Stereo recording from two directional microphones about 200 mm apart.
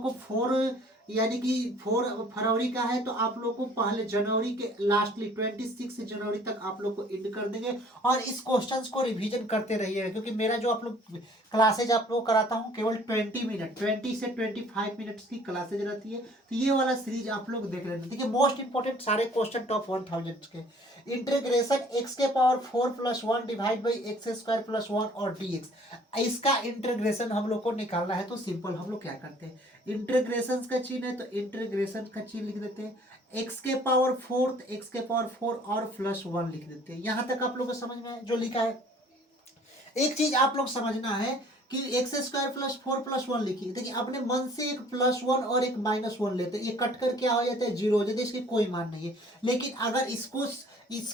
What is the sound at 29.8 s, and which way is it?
Speech, 10° left (ahead or behind).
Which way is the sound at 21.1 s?
20° left (ahead or behind).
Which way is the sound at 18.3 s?
25° left (ahead or behind).